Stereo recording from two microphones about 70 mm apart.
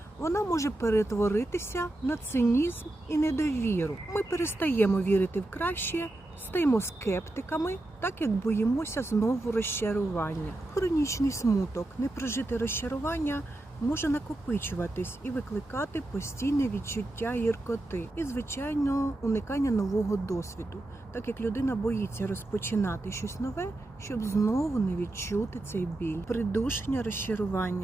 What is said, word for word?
вона може перетворитися на цинізм і недовіру. Ми перестаємо вірити в краще, стаємо скептиками, так як боїмося знову розчарування. Хронічний смуток, непрожите розчарування може накопичуватись і викликати постійне відчуття гіркоти і, звичайно, уникання нового досвіду, так як людина боїться розпочинати щось нове, щоб знову не відчути цей біль. Придушення розчарування.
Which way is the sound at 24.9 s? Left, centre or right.
Left.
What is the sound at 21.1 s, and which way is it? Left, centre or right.
Speech, left.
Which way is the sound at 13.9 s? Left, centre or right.
Left.